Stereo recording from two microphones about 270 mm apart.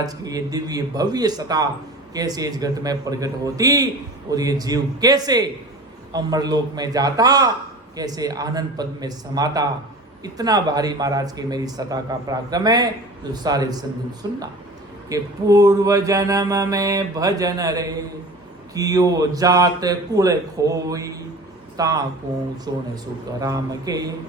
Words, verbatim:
आज की ये दिव्य भव्य सत्ता कैसे इस घट में प्रकट होती और ये जीव कैसे अमरलोक में जाता, कैसे आनंद पद में समाता। इतना भारी महाराज की मेरी सत्ता का पराक्रम है जो सारे संदिन सुनना कि पूर्व जन्म में भजन रे कियो जात कुल खोई ताकू सोने सुख राम के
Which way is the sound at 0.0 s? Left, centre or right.
Centre.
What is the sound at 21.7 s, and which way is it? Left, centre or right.
Speech, centre.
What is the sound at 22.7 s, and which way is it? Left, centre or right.
Mantra, centre.